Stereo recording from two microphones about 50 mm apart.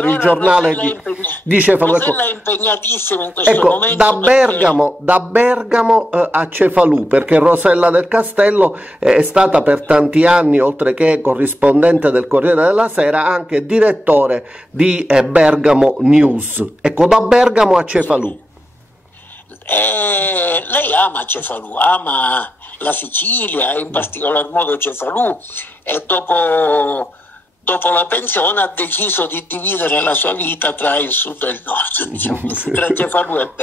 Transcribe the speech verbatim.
il giornale di, dice Falcone è impegnatissimo in questo ecco, momento da Bergamo, perché... da Bergamo eh, a Cefalù, perché Rosella del Castello eh, è stata per tanti anni, oltre che corrispondente del Corriere della Sera, anche direttore di eh, Bergamo News. Ecco, da Bergamo a Cefalù. Eh, lei ama Cefalù, ama la Sicilia, in particolar modo Cefalù, e dopo... dopo la pensione ha deciso di dividere la sua vita tra il sud e il nord, diciamo, tra Cefalù e Bergamo.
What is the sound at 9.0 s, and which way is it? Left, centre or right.
Speech, centre.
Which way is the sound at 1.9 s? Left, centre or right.
Left.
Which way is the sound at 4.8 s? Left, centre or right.
Right.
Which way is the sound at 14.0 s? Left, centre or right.
Right.